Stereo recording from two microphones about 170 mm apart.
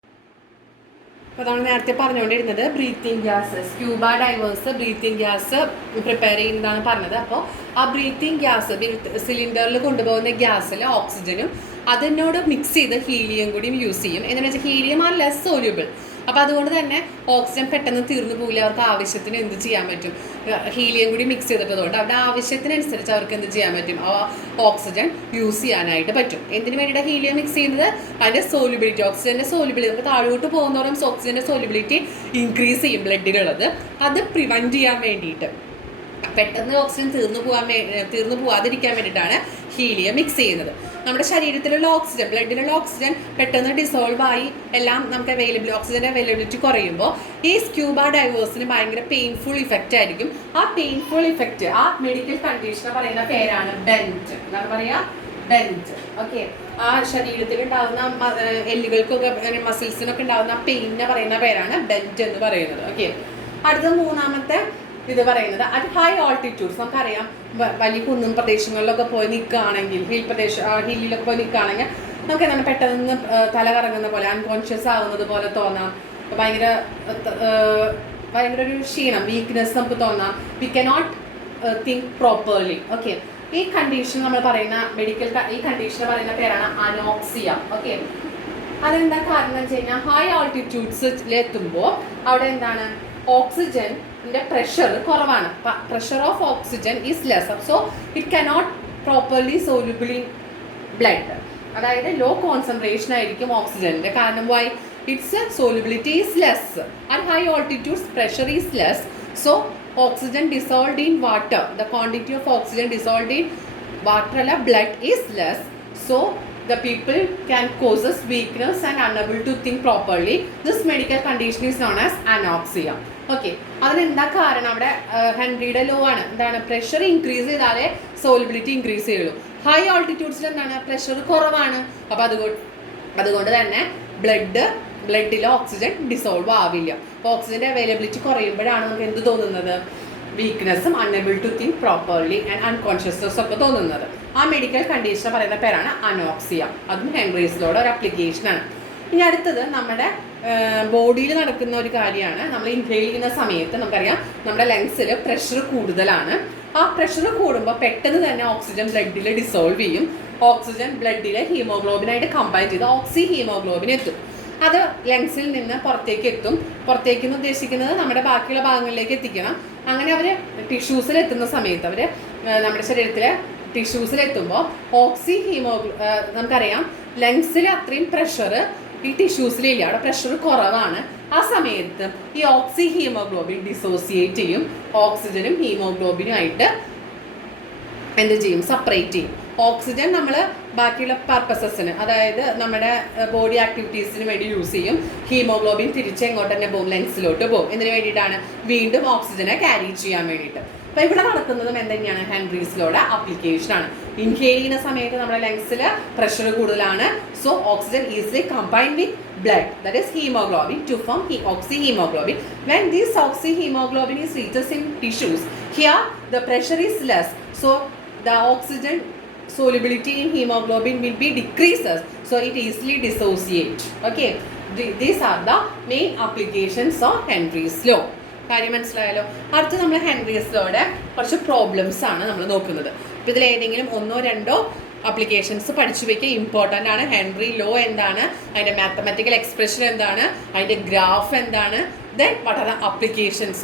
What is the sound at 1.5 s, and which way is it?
A woman's voice, 40° left (ahead or behind).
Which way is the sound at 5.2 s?
50° left (ahead or behind).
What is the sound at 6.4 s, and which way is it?
A woman's voice, 35° left (ahead or behind).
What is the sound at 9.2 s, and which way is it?
A woman's voice, 55° left (ahead or behind).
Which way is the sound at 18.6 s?
65° left (ahead or behind).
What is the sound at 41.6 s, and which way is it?
A woman's voice, 60° left (ahead or behind).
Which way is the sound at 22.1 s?
65° left (ahead or behind).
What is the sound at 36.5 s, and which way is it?
A woman's voice, 70° left (ahead or behind).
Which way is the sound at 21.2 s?
55° left (ahead or behind).